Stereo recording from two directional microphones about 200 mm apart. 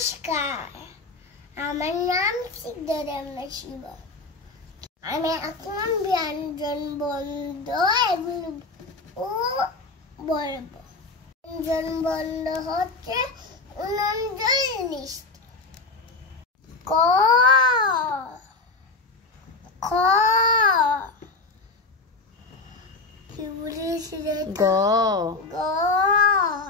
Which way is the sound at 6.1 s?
20° right (ahead or behind).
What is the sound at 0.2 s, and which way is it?
A child's voice, 15° right (ahead or behind).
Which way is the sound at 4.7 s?
20° right (ahead or behind).